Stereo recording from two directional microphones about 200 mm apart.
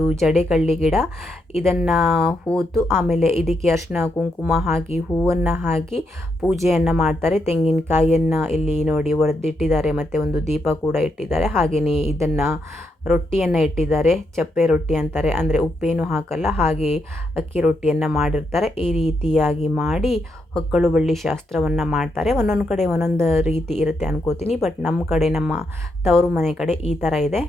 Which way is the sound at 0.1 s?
Centre (ahead or behind).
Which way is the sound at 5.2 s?
10° right (ahead or behind).